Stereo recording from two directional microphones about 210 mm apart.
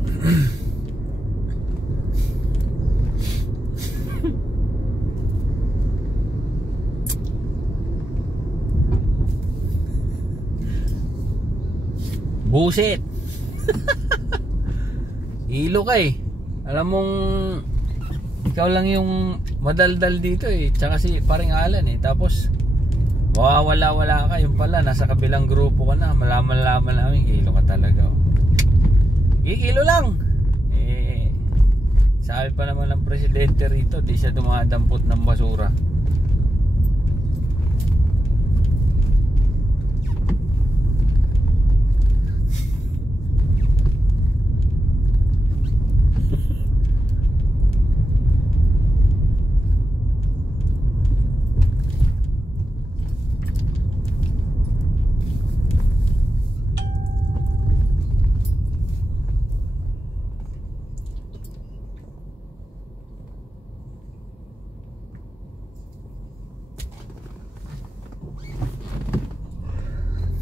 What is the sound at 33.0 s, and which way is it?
Speech, 20° right (ahead or behind).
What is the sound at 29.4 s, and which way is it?
Speech, 15° right (ahead or behind).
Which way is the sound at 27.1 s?
15° right (ahead or behind).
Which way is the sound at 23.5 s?
15° right (ahead or behind).